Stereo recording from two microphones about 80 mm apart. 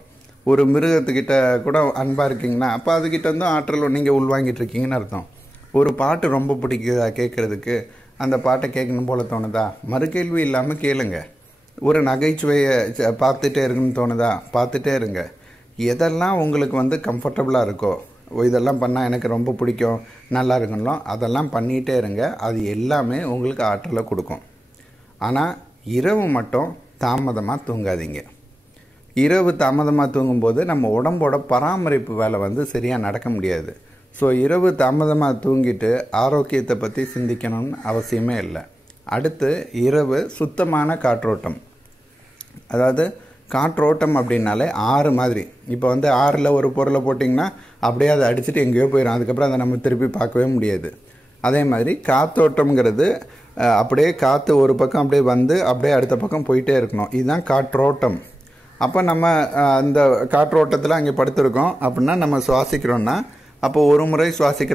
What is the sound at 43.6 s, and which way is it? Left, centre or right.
A man's voice, centre.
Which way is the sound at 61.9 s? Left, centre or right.
Centre.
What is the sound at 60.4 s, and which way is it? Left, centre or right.
Speech, centre.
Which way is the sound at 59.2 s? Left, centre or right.
Centre.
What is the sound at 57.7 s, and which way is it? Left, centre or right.
A man's voice, left.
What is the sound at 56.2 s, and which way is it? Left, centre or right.
Speech, centre.